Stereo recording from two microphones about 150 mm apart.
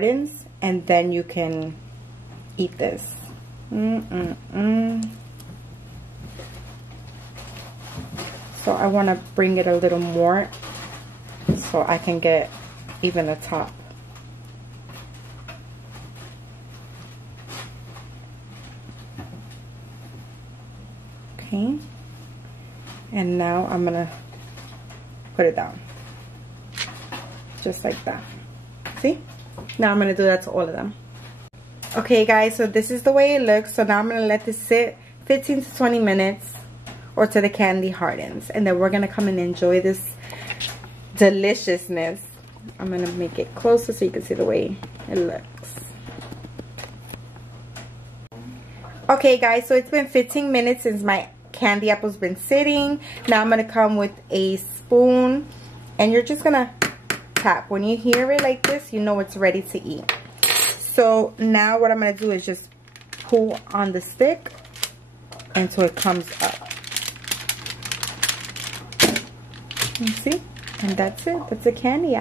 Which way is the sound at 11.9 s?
20° right (ahead or behind).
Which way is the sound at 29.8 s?
15° right (ahead or behind).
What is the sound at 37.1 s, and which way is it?
A woman's voice, 10° right (ahead or behind).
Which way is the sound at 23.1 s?
20° right (ahead or behind).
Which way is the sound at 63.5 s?
15° right (ahead or behind).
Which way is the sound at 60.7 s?
15° right (ahead or behind).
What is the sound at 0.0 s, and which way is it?
A woman's voice, 15° right (ahead or behind).